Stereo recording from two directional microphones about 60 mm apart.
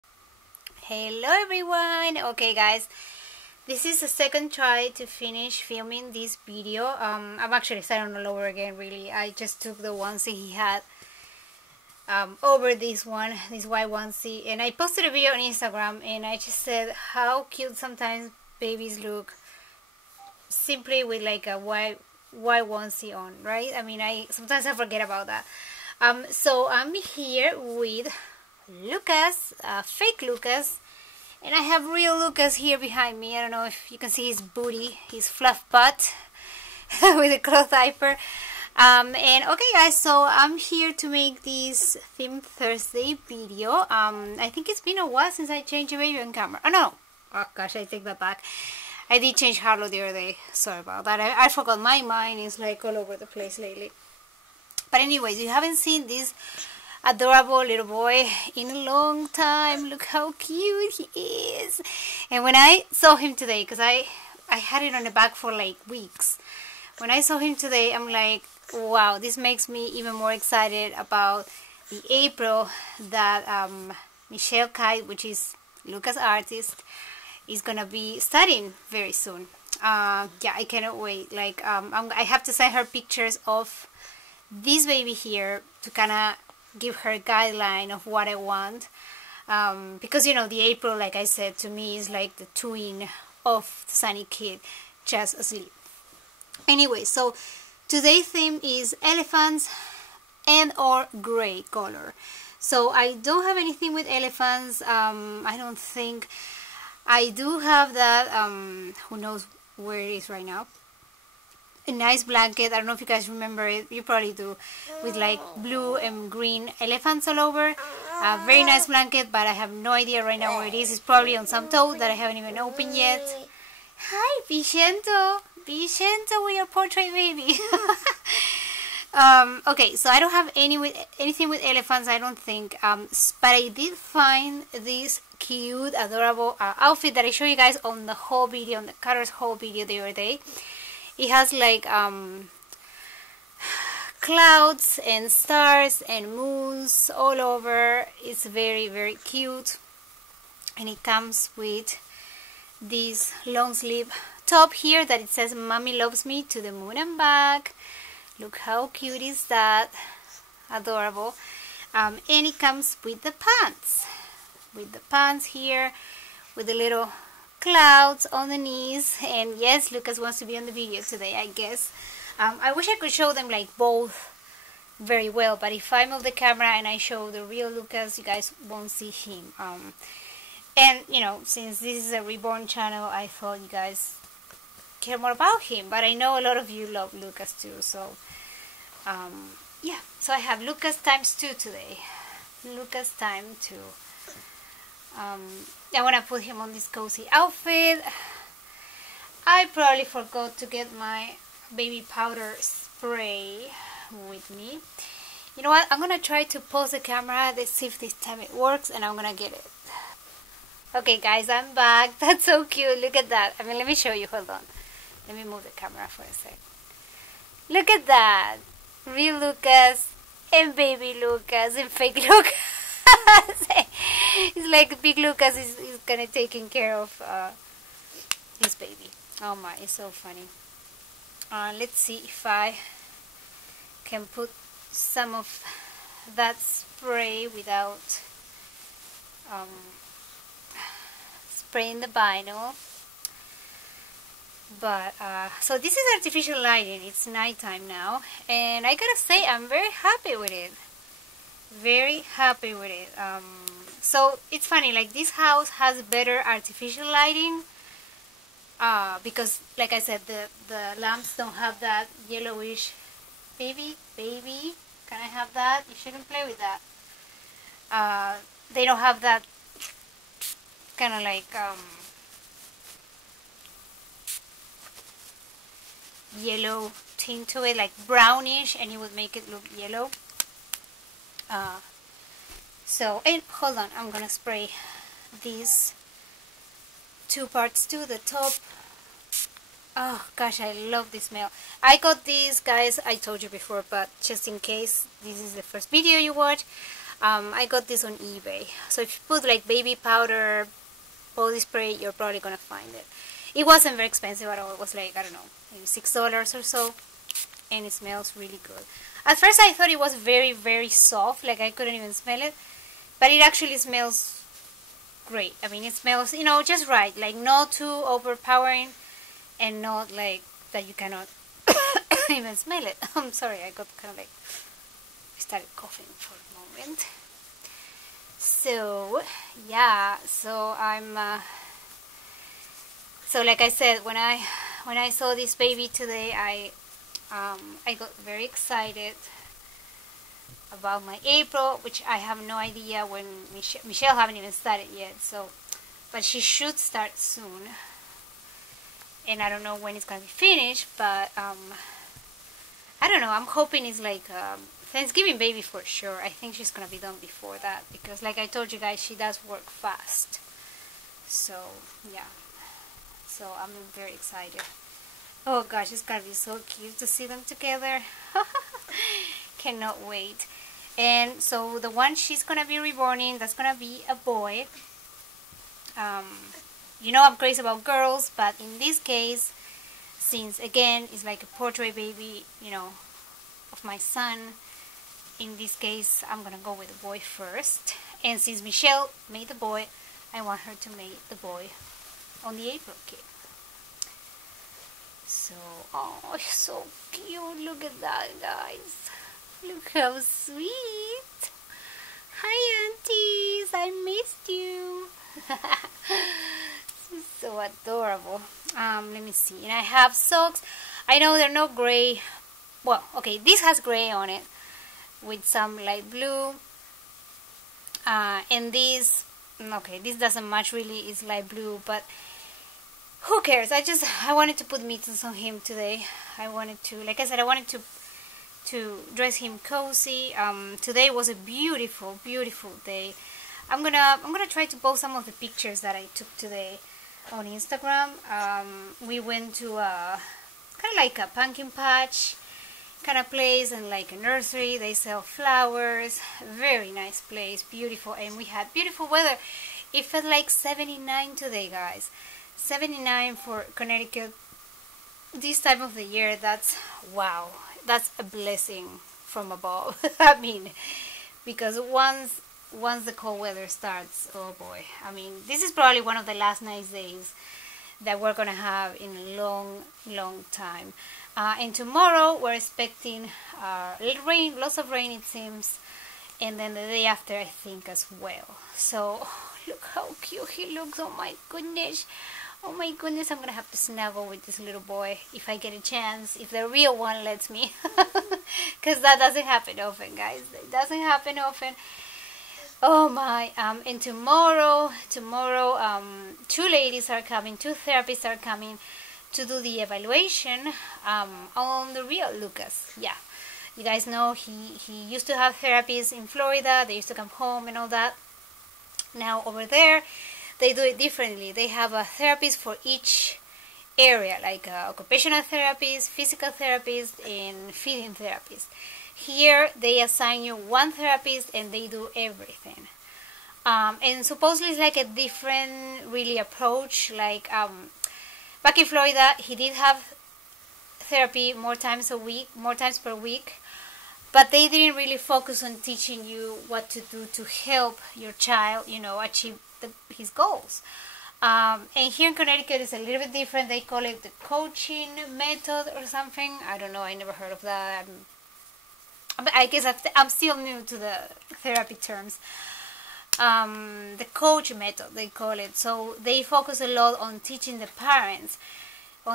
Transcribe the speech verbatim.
Hello everyone. Okay guys, this is the second try to finish filming this video. um I'm actually starting all over again. Really, I just took the onesie he had um over this one, this white onesie, and I posted a video on Instagram and I just said how cute sometimes babies look simply with like a white white onesie on, right? I mean, I sometimes I forget about that. Um so I'm here with Lucas, uh, fake Lucas, and I have real Lucas here behind me. I don't know if you can see his booty, his fluff butt with a cloth diaper. Um, and okay guys, so I'm here to make this Theme Thursday video. Um, I think it's been a while since I changed the baby on camera. Oh no, oh gosh, I take that back. I did change Harlow the other day. Sorry about that. I, I forgot. My mind is like all over the place lately. But anyways, you haven't seen this adorable little boy in a long time. Look how cute he is. And when I saw him today, because I I had it on the back for like weeks, when I saw him today, I'm like, wow, this makes me even more excited about the April that um, Michelle Kite, which is Lucas' artist, is gonna be studying very soon. Uh, yeah, I cannot wait. Like um, I'm, I have to send her pictures of this baby here to kind of give her a guideline of what I want, um, because you know the April, like I said, to me is like the twin of the Sunny Kid, just asleep. Anyway, so today's theme is elephants and or gray color. So I don't have anything with elephants. um, I don't think. I do have that, um, who knows where it is right now, a nice blanket. I don't know if you guys remember it. You probably do, with like blue and green elephants all over. A very nice blanket, but I have no idea right now where it is. It's probably on some tote that I haven't even opened yet. Hi, Vicento. Vicento with your portrait baby. um, okay, so I don't have any with anything with elephants, I don't think. Um, but I did find this cute, adorable uh, outfit that I showed you guys on the whole video, on the Carter's whole video the other day. It has like um, clouds and stars and moons all over. It's very, very cute. And it comes with this long sleeve top here that it says Mommy Loves Me to the moon and back. Look how cute is that. Adorable. Um, and it comes with the pants. With the pants here, with the little clouds on the knees. And yes, Lucas wants to be on the video today, I guess. um, I wish I could show them like both very well, but if I move the camera and I show the real Lucas, you guys won't see him. Um, and you know, since this is a reborn channel, I thought you guys care more about him, but I know a lot of you love Lucas too, so um, yeah, so I have Lucas times two today. Lucas time two. Um, I want to put him on this cozy outfit. I probably forgot to get my baby powder spray with me. You know what? I'm going to try to pause the camera. Let's see if this time it works, and I'm going to get it. Okay guys, I'm back. That's so cute. Look at that. I mean, let me show you. Hold on. Let me move the camera for a sec. Look at that. Real Lucas and baby Lucas and fake Lucas. It's like big Lucas is, is kind of taking care of uh, his baby. Oh my, it's so funny. Uh, let's see if I can put some of that spray without um, spraying the vinyl. But uh, so this is artificial lighting. It's nighttime now, and I gotta say I'm very happy with it. Very happy with it. Um, so it's funny, like this house has better artificial lighting uh, because, like I said, the the lamps don't have that yellowish baby baby. Can I have that? You shouldn't play with that. Uh, they don't have that kind of like um, yellow tint to it, like brownish, and it would make it look yellow. Uh, so, and hold on, I'm gonna spray this two parts to the top. Oh gosh, I love this smell. I got these, guys, I told you before, but just in case this is the first video you watch, um, I got this on eBay. So if you put like baby powder, body spray, you're probably gonna find it. It wasn't very expensive at all. It was like, I don't know, maybe six dollars or so, and it smells really good. At first I thought it was very very soft, like I couldn't even smell it, but it actually smells great. I mean, it smells, you know, just right, like not too overpowering, and not like that you cannot even smell it. I'm sorry, I got kind of like, I started coughing for a moment. So yeah, so I'm uh, so like I said, when I when I saw this baby today, I um, I got very excited about my April, which I have no idea when Mich Michelle haven't even started yet. So, but she should start soon. And I don't know when it's gonna be finished, but um, I don't know. I'm hoping it's like um, Thanksgiving baby for sure. I think she's gonna be done before that because, like I told you guys, she does work fast. So yeah, so I'm very excited. Oh gosh, it's gonna be so cute to see them together. Cannot wait. And so the one she's gonna be reborning, that's gonna be a boy. Um. You know I'm crazy about girls, but in this case, since again it's like a portrait baby, you know, of my son, in this case I'm gonna go with the boy first. And since Michelle made the boy, I want her to make the boy on the April kit. So, oh, so cute! Look at that, guys. Look how sweet. Hi, aunties. I missed you. So adorable. Um, let me see. And I have socks. I know they're not gray. Well, okay, this has gray on it with some light blue. Uh, and this, okay, this doesn't match really. It's light blue, but who cares? I just I wanted to put mittens on him today. I wanted to, like I said, I wanted to to dress him cozy. Um, today was a beautiful, beautiful day. I'm gonna I'm gonna try to post some of the pictures that I took today on Instagram. Um, we went to a kind of like a pumpkin patch kind of place and like a nursery. They sell flowers. Very nice place, beautiful, and we had beautiful weather. It felt like seventy-nine today, guys. seventy-nine for Connecticut this time of the year. That's wow. That's a blessing from above. I mean, because once once the cold weather starts, oh boy, I mean, this is probably one of the last nice days that we're gonna have in a long long time. Uh, and tomorrow we're expecting uh, rain, lots of rain it seems, and then the day after I think as well. So oh, look how cute he looks. Oh my goodness, oh my goodness, I'm gonna have to snuggle with this little boy if I get a chance, if the real one lets me. Because that doesn't happen often, guys. It doesn't happen often. Oh my, um, and tomorrow, tomorrow, um, two ladies are coming, two therapists are coming to do the evaluation, um, on the real Lucas. Yeah, you guys know he, he used to have therapies in Florida. They used to come home and all that. Now over there, they do it differently. They have a therapist for each area, like uh, occupational therapist, physical therapist, and feeding therapist. Here they assign you one therapist and they do everything. Um, and supposedly it's like a different really approach. Like um, back in Florida, he did have therapy more times a week, more times per week, but they didn't really focus on teaching you what to do to help your child, you know, achieve the, his goals. Um, and here in Connecticut it's a little bit different. They call it the coaching method or something. I don't know. I never heard of that. I'm, I guess I'm still new to the therapy terms. Um, the coach method, they call it. So they focus a lot on teaching the parents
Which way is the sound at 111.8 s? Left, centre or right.
Right.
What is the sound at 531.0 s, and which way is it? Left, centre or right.
Speech, right.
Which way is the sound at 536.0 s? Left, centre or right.
Right.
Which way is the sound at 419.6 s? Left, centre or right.
Right.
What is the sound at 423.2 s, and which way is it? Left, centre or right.
A woman's voice, right.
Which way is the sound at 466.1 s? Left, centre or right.
Right.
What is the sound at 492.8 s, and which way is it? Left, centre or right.
Speech, right.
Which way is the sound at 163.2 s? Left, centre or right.
Right.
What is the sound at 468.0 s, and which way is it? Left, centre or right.
Speech, right.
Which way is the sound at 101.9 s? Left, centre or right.
Right.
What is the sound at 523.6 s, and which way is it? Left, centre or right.
Speech, right.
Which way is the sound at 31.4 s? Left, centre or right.
Right.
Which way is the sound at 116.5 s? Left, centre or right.
Right.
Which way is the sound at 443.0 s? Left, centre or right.
Right.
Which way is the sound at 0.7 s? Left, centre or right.
Right.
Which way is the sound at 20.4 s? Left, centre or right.
Right.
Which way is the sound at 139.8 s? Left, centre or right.
Right.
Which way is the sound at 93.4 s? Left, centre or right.
Right.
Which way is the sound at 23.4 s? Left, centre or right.
Right.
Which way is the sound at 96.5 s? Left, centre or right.
Right.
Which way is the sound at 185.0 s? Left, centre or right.
Right.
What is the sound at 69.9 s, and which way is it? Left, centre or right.
Speech, right.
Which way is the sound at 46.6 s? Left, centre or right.
Right.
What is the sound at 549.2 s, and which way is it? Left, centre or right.
Speech, right.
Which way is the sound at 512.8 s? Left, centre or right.
Right.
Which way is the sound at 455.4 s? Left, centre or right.
Right.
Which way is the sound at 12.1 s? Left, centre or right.
Right.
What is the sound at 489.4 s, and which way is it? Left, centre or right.
Speech, right.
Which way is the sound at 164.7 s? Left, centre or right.
Right.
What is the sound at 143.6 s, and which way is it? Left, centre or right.
A woman's voice, right.